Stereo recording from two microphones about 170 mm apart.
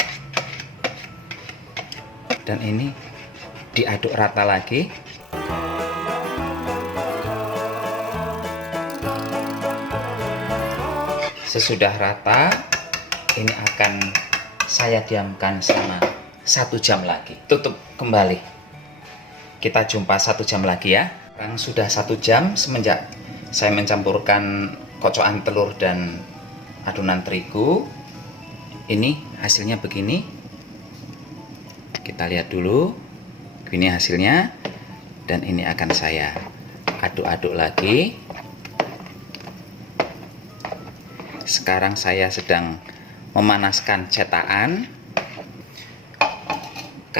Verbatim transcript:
Dan ini diaduk rata lagi. Sesudah rata, ini akan saya diamkan selama satu jam lagi. Tutup kembali. Kita jumpa satu jam lagi ya. Sekarang sudah satu jam semenjak saya mencampurkan kocokan telur dan adonan terigu. Ini hasilnya begini. Kita lihat dulu, ini hasilnya, dan ini akan saya aduk-aduk lagi. Sekarang saya sedang memanaskan cetakan.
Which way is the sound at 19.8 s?
40° left (ahead or behind).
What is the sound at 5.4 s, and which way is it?
Music, centre (ahead or behind).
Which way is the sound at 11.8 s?
55° left (ahead or behind).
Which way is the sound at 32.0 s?
60° left (ahead or behind).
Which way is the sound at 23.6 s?
40° left (ahead or behind).